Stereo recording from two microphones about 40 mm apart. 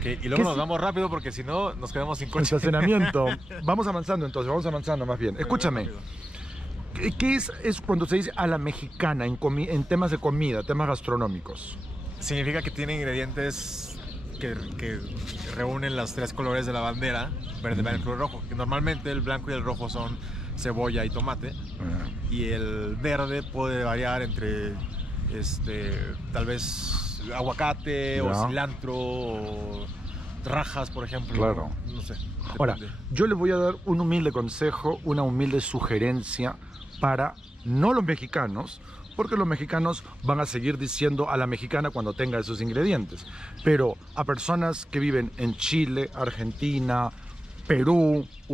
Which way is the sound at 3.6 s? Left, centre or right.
Right.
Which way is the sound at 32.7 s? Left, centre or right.
Right.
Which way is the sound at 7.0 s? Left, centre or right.
Right.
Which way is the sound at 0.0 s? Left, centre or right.
Centre.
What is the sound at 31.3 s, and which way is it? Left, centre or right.
Speech, right.